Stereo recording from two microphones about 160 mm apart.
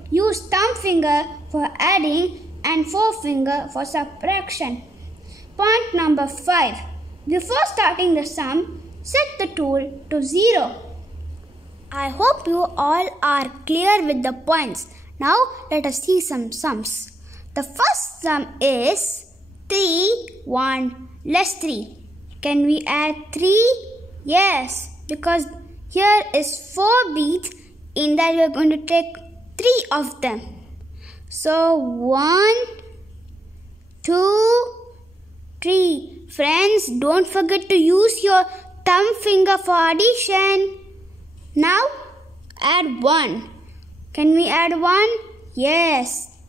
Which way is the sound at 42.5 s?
30° right (ahead or behind).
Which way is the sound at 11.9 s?
10° right (ahead or behind).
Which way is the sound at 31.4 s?
20° right (ahead or behind).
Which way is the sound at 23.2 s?
15° right (ahead or behind).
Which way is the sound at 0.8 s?
20° right (ahead or behind).